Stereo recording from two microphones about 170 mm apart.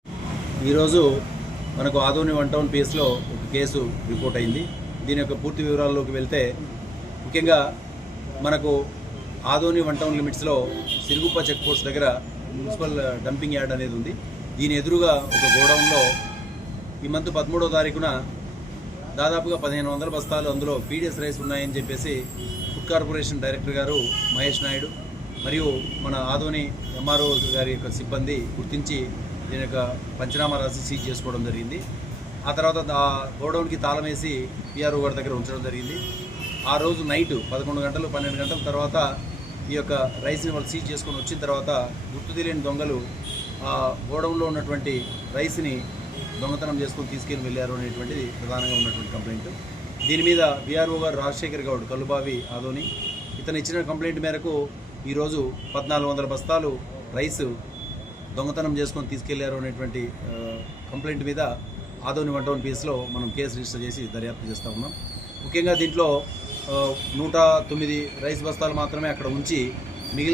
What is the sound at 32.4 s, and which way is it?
A man's voice, 5° left (ahead or behind).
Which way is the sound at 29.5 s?
5° left (ahead or behind).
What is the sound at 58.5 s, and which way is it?
A man's voice, 5° left (ahead or behind).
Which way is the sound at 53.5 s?
5° left (ahead or behind).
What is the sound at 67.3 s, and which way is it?
A man's voice, 5° left (ahead or behind).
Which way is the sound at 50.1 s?
5° left (ahead or behind).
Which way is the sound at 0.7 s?
10° left (ahead or behind).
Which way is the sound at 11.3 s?
Centre (ahead or behind).